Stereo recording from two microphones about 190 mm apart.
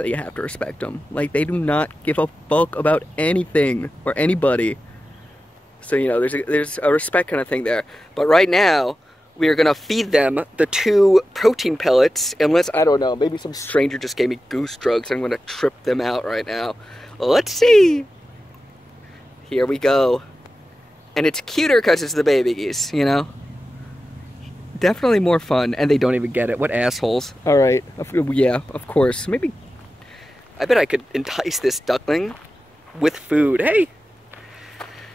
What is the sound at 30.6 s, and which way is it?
Speech, centre (ahead or behind).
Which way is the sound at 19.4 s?
5° left (ahead or behind).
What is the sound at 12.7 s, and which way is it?
Speech, 20° left (ahead or behind).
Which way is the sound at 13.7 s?
5° left (ahead or behind).